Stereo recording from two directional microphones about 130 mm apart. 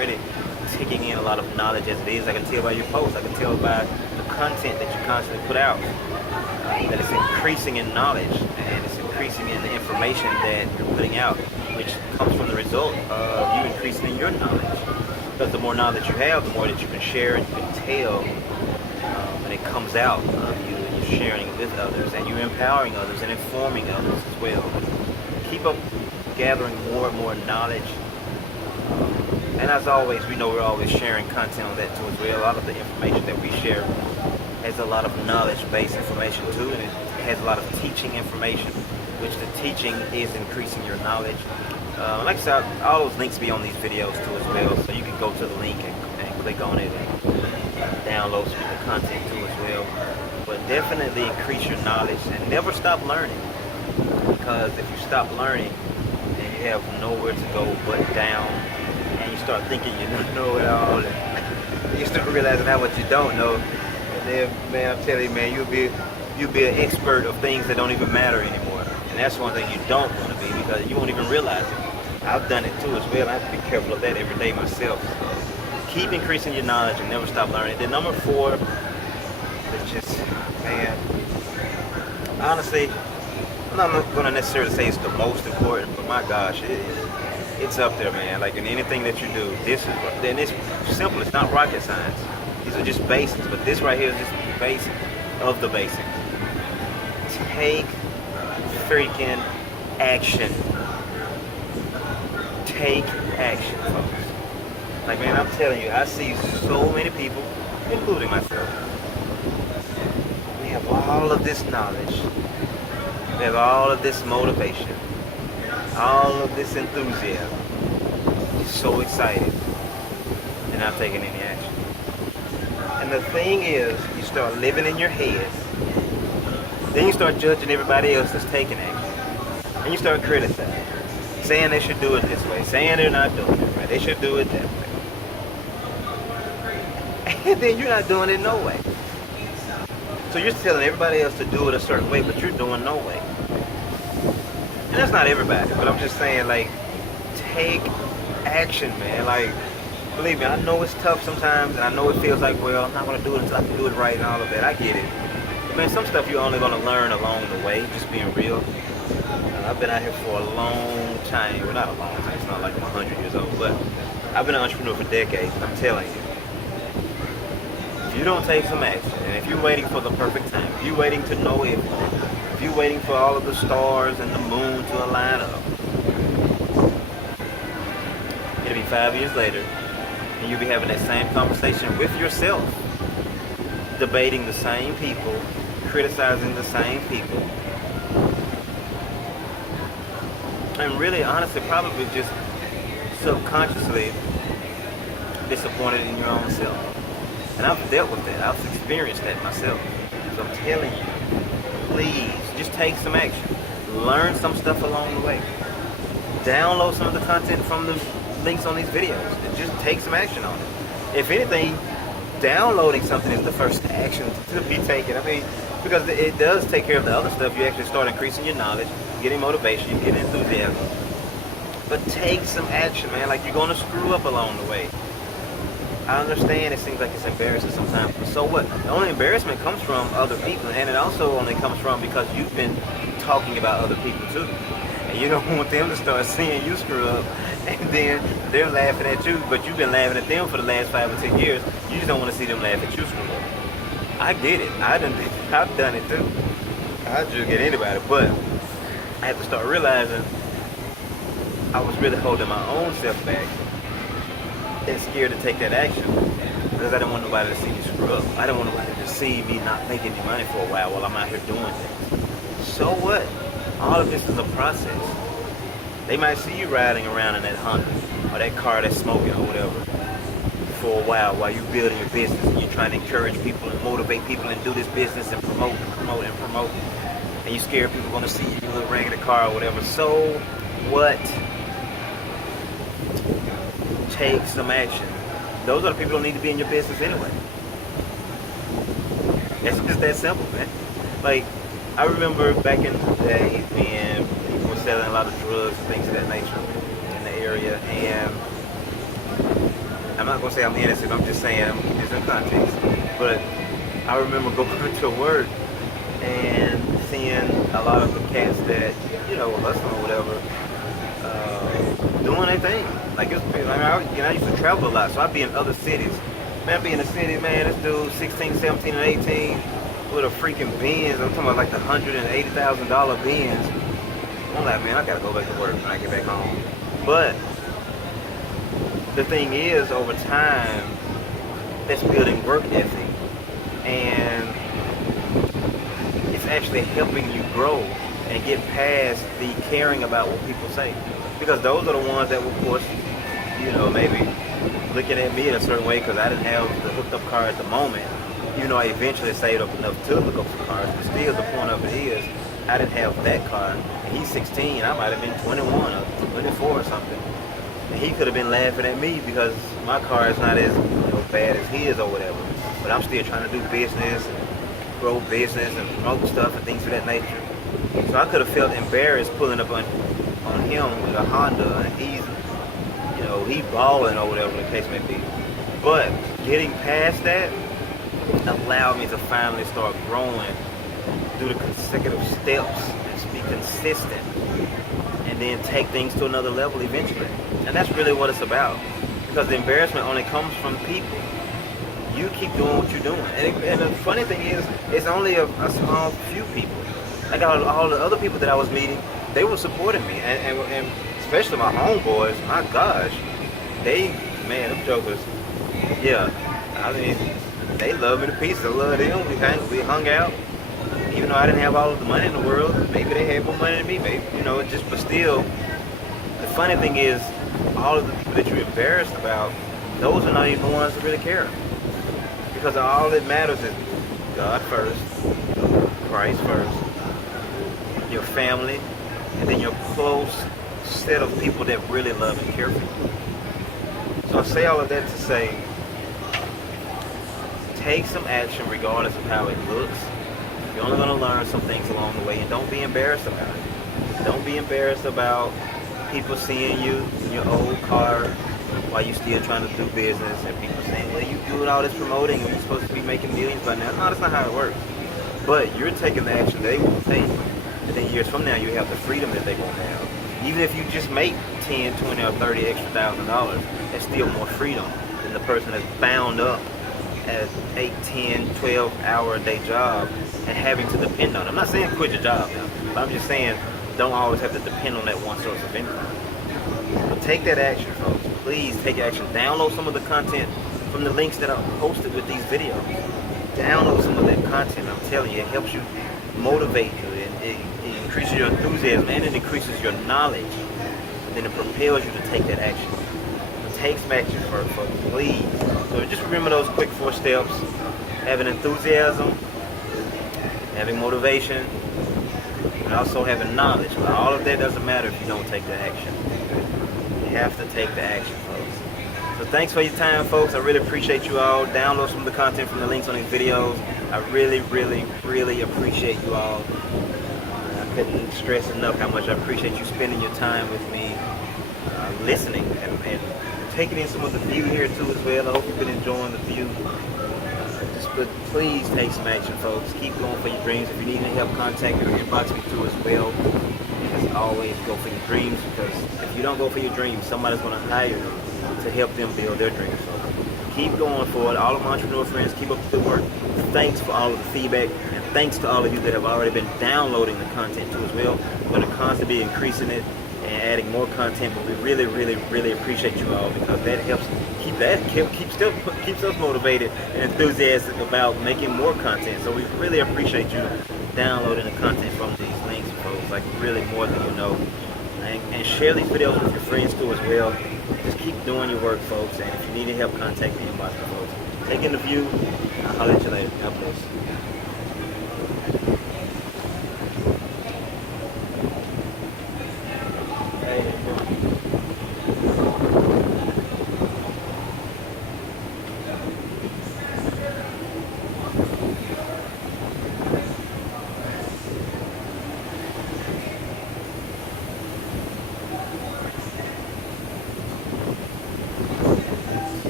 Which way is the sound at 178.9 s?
20° left (ahead or behind).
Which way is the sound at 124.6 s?
10° left (ahead or behind).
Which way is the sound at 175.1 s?
15° left (ahead or behind).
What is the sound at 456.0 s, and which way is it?
Speech, 15° left (ahead or behind).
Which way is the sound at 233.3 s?
15° left (ahead or behind).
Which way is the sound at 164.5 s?
5° left (ahead or behind).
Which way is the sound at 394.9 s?
15° left (ahead or behind).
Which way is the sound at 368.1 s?
15° left (ahead or behind).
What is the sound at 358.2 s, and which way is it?
Speech, 20° left (ahead or behind).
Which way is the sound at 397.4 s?
15° left (ahead or behind).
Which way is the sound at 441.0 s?
20° left (ahead or behind).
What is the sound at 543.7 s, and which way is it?
Speech, 20° left (ahead or behind).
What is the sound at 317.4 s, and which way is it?
Speech, 15° left (ahead or behind).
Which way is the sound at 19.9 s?
15° left (ahead or behind).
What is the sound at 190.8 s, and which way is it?
Speech, 15° left (ahead or behind).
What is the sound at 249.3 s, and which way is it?
Speech, 10° left (ahead or behind).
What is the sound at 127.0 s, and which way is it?
Speech, 15° left (ahead or behind).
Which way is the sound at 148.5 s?
10° left (ahead or behind).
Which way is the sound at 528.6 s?
25° left (ahead or behind).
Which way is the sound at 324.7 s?
25° left (ahead or behind).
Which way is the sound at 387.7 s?
15° left (ahead or behind).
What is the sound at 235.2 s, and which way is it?
Speech, 20° left (ahead or behind).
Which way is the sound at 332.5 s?
20° left (ahead or behind).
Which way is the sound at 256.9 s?
20° left (ahead or behind).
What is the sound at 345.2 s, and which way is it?
Speech, 20° left (ahead or behind).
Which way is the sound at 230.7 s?
20° left (ahead or behind).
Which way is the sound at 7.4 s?
15° left (ahead or behind).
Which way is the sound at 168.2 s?
15° left (ahead or behind).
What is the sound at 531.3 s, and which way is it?
Speech, 25° left (ahead or behind).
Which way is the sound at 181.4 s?
15° left (ahead or behind).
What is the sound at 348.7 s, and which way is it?
Speech, 20° left (ahead or behind).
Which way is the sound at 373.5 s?
20° left (ahead or behind).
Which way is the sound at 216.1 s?
15° left (ahead or behind).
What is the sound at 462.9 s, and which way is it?
Speech, 15° left (ahead or behind).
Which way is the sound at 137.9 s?
25° left (ahead or behind).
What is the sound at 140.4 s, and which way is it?
Speech, 10° left (ahead or behind).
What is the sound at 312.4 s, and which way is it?
Speech, 25° left (ahead or behind).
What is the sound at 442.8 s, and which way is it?
Speech, 15° left (ahead or behind).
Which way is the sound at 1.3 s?
15° left (ahead or behind).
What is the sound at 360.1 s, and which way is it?
Speech, 15° left (ahead or behind).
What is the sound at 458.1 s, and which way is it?
Speech, 20° left (ahead or behind).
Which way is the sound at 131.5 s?
15° left (ahead or behind).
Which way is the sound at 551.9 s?
20° left (ahead or behind).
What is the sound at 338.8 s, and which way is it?
Speech, 15° left (ahead or behind).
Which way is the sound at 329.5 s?
10° left (ahead or behind).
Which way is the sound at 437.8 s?
10° left (ahead or behind).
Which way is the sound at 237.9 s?
20° left (ahead or behind).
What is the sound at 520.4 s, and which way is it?
Speech, 25° left (ahead or behind).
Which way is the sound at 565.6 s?
15° left (ahead or behind).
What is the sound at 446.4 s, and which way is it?
Speech, 15° left (ahead or behind).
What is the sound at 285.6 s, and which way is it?
Speech, 15° left (ahead or behind).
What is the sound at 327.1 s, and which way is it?
Speech, 15° left (ahead or behind).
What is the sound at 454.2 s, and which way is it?
Speech, 20° left (ahead or behind).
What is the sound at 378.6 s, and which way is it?
Speech, 15° left (ahead or behind).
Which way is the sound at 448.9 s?
25° left (ahead or behind).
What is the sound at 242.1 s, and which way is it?
Speech, 15° left (ahead or behind).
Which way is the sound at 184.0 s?
15° left (ahead or behind).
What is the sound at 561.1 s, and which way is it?
Speech, 15° left (ahead or behind).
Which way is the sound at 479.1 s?
15° left (ahead or behind).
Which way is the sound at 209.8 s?
15° left (ahead or behind).